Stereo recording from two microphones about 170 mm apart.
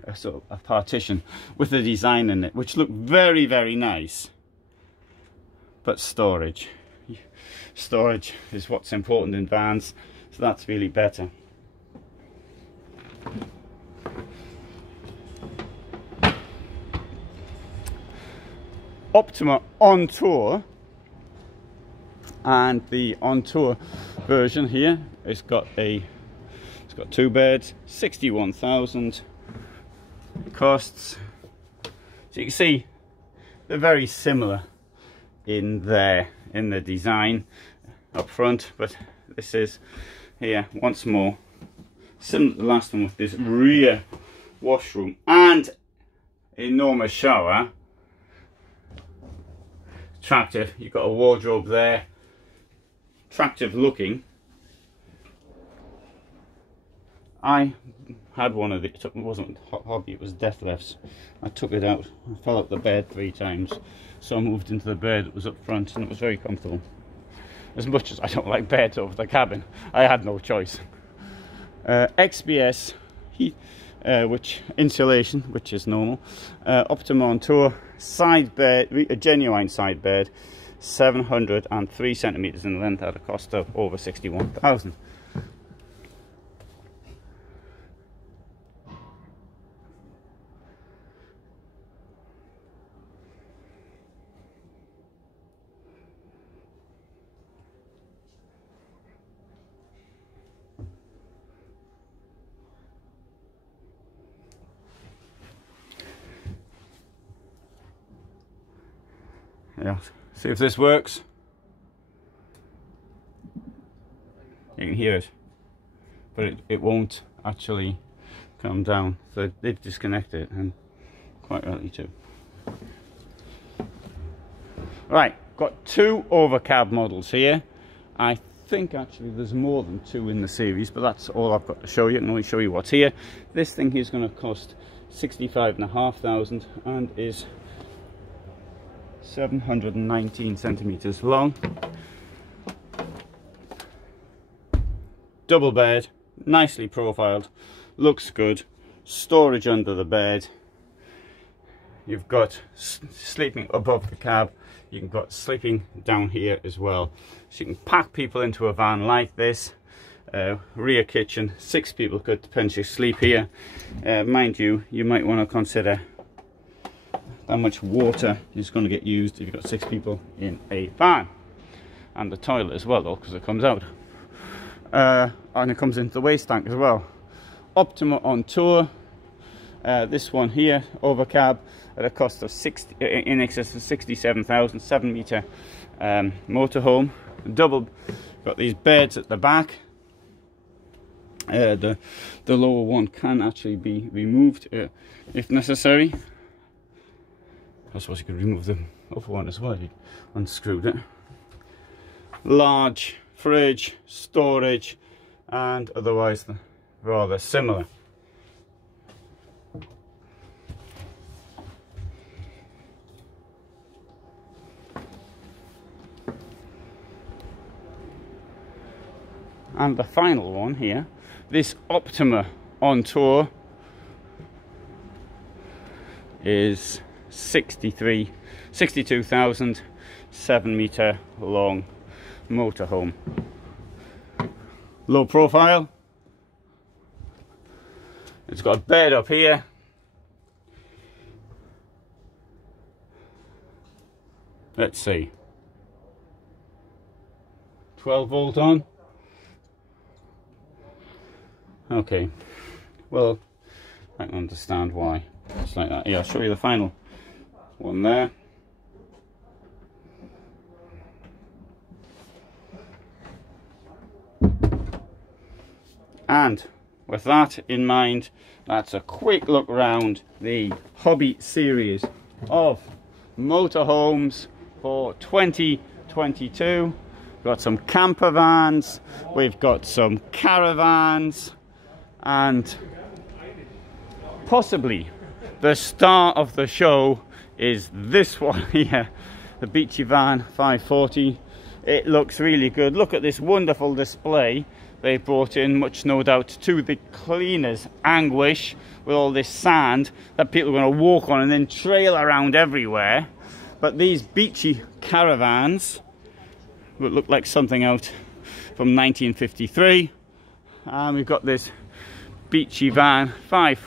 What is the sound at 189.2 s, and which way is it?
Speech, 25° left (ahead or behind).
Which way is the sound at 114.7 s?
55° left (ahead or behind).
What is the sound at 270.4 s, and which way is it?
Speech, 10° left (ahead or behind).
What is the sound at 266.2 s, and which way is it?
Speech, 20° left (ahead or behind).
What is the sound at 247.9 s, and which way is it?
Speech, 25° left (ahead or behind).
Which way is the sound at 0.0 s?
25° left (ahead or behind).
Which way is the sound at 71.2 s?
20° left (ahead or behind).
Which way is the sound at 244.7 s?
40° left (ahead or behind).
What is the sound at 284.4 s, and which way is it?
Speech, 15° left (ahead or behind).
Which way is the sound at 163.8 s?
20° left (ahead or behind).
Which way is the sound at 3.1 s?
40° left (ahead or behind).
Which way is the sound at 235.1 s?
30° left (ahead or behind).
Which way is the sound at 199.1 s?
30° left (ahead or behind).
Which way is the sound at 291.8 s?
15° left (ahead or behind).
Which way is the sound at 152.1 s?
10° left (ahead or behind).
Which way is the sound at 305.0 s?
35° left (ahead or behind).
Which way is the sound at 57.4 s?
5° right (ahead or behind).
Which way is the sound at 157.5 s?
10° left (ahead or behind).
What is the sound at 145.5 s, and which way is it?
Speech, 30° left (ahead or behind).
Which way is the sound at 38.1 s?
5° right (ahead or behind).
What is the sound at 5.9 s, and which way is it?
Speech, 25° left (ahead or behind).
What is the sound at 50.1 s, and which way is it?
Speech, 5° right (ahead or behind).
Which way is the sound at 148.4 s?
50° left (ahead or behind).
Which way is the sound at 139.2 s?
55° right (ahead or behind).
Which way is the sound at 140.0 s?
25° right (ahead or behind).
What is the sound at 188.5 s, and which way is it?
Speech, 40° left (ahead or behind).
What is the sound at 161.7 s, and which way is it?
Speech, 25° left (ahead or behind).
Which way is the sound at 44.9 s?
10° right (ahead or behind).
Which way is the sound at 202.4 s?
50° left (ahead or behind).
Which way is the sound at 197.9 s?
55° left (ahead or behind).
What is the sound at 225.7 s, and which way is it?
Speech, centre (ahead or behind).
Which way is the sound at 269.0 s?
5° right (ahead or behind).